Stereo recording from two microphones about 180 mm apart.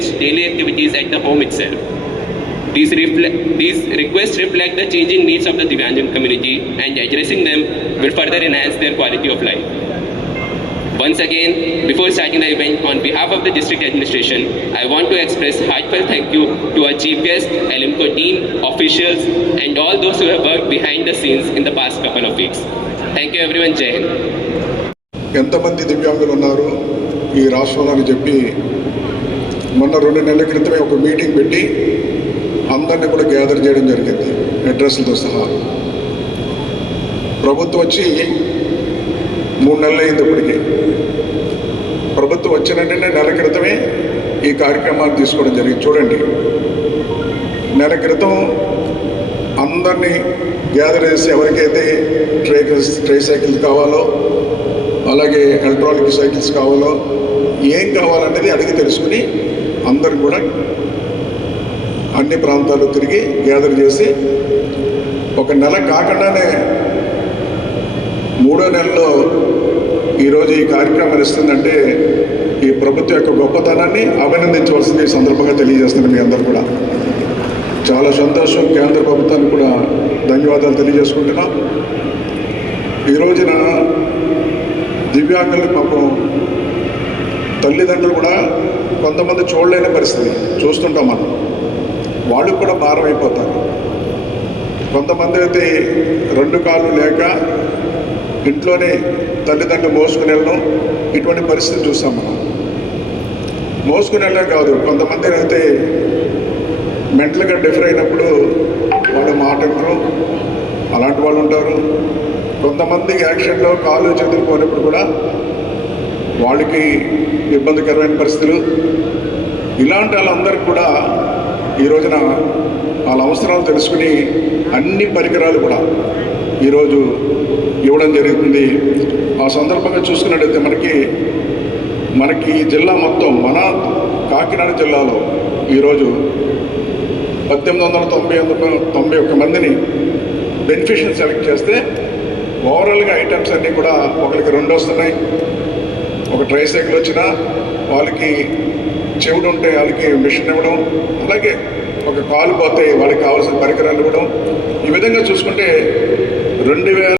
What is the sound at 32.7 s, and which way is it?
A man's voice, 55° left (ahead or behind).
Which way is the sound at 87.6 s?
55° left (ahead or behind).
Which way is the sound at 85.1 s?
55° left (ahead or behind).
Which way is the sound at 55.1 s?
55° left (ahead or behind).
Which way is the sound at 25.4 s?
55° left (ahead or behind).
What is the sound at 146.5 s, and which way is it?
A man's voice, 55° left (ahead or behind).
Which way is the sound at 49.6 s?
55° left (ahead or behind).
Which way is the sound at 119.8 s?
60° left (ahead or behind).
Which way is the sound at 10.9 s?
75° left (ahead or behind).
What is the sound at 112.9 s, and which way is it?
A man's voice, 55° left (ahead or behind).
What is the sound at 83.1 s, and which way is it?
A man's voice, 55° left (ahead or behind).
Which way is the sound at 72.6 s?
60° left (ahead or behind).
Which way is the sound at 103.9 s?
55° left (ahead or behind).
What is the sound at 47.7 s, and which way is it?
A man's voice, 55° left (ahead or behind).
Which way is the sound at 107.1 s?
55° left (ahead or behind).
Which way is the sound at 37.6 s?
55° left (ahead or behind).